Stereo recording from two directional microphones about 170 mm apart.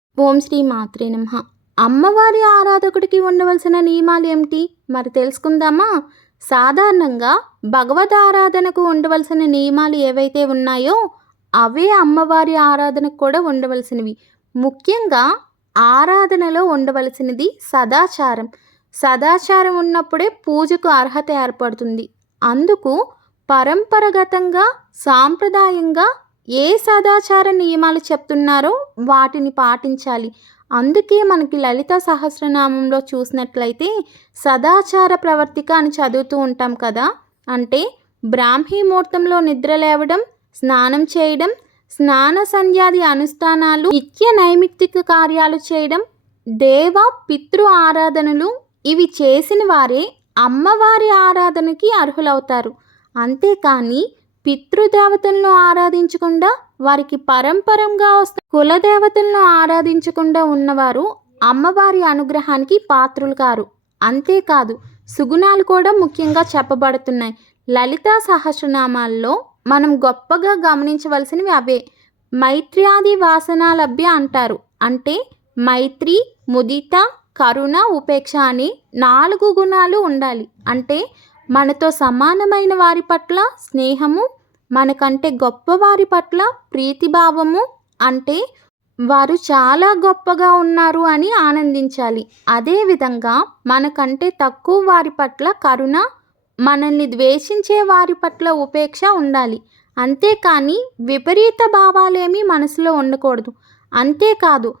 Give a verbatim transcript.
ఓం శ్రీ మాత్రే నమః. అమ్మవారి ఆరాధకుడికి ఉండవలసిన నియమాలు ఏమిటి మరి తెలుసుకుందామా? సాధారణంగా భగవద్ ఆరాధనకు ఉండవలసిన నియమాలు ఏవైతే ఉన్నాయో అవే అమ్మవారి ఆరాధనకు కూడా ఉండవలసినవి. ముఖ్యంగా ఆరాధనలో ఉండవలసినది సదాచారం. సదాచారం ఉన్నప్పుడే పూజకు అర్హత ఏర్పడుతుంది. అందుకు పరంపరగతంగా సాంప్రదాయంగా ఏ సదాచార నియమాలు చెప్తున్నారో వాటిని పాటించాలి. అందుకే మనకి లలిత సహస్రనామంలో చూసినట్లయితే సదాచార ప్రవర్తిక అని చదువుతూ ఉంటాం కదా. అంటే బ్రాహ్మీ ముహూర్తంలో నిద్ర లేవడం, స్నానం చేయడం, స్నాన సంధ్యాది అనుష్ఠానాలు, నిత్య నైమిత్తిక కార్యాలు చేయడం, దేవ పితృ ఆరాధనలు ఇవి చేసిన వారే అమ్మవారి ఆరాధనకి అర్హులవుతారు. అంతేకాని పితృదేవతలను ఆరాధించకుండా వారికి పరంపరంగా వస్తున్న కులదేవతలను ఆరాధించకుండా ఉన్నవారు అమ్మవారి అనుగ్రహానికి పాత్రులు కారు. అంతేకాదు సుగుణాలు కూడా ముఖ్యంగా చెప్పబడుతున్నాయి. లలితా సహస్రనామాల్లో మనం గొప్పగా గమనించవలసినవి అవే. మైత్ర్యాది వాసనాలభ్య అంటారు. అంటే మైత్రి, ముదిత, కరుణ, ఉపేక్ష అని నాలుగు గుణాలు ఉండాలి. అంటే మనతో సమానమైన వారి పట్ల స్నేహము, మనకంటే గొప్పవారి పట్ల ప్రీతిభావము, అంటే వారు చాలా గొప్పగా ఉన్నారు అని ఆనందించాలి. అదేవిధంగా మనకంటే తక్కువ వారి పట్ల కరుణ, మనల్ని ద్వేషించే వారి పట్ల ఉపేక్ష ఉండాలి. అంతేకాని విపరీత భావాలేమీ మనసులో ఉండకూడదు. అంతేకాదు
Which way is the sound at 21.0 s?
25° right (ahead or behind).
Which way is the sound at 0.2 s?
25° right (ahead or behind).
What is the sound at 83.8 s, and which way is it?
A woman's voice, 25° right (ahead or behind).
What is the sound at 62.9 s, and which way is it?
A woman's voice, 25° right (ahead or behind).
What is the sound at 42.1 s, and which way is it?
A woman's voice, 25° right (ahead or behind).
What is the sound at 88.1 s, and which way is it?
A woman's voice, 25° right (ahead or behind).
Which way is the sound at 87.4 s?
10° right (ahead or behind).